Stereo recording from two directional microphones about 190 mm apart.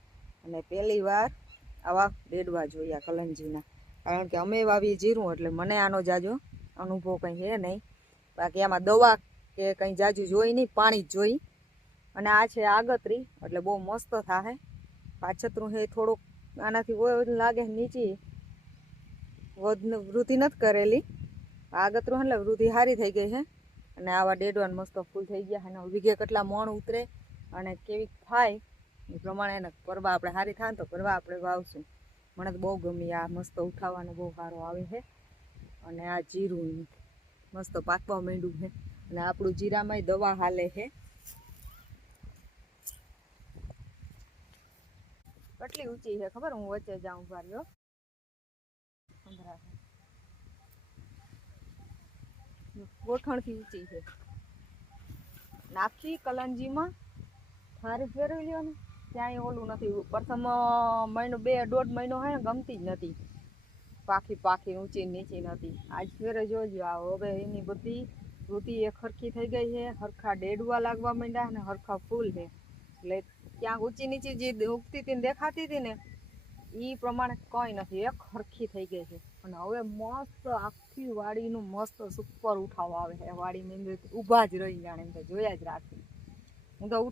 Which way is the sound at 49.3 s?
Centre (ahead or behind).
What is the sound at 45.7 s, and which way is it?
Speech, centre (ahead or behind).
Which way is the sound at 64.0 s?
5° right (ahead or behind).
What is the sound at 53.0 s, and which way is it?
Speech, 5° left (ahead or behind).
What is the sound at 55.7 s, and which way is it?
Speech, centre (ahead or behind).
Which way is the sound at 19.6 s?
15° right (ahead or behind).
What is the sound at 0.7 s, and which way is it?
Speech, 15° right (ahead or behind).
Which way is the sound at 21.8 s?
15° right (ahead or behind).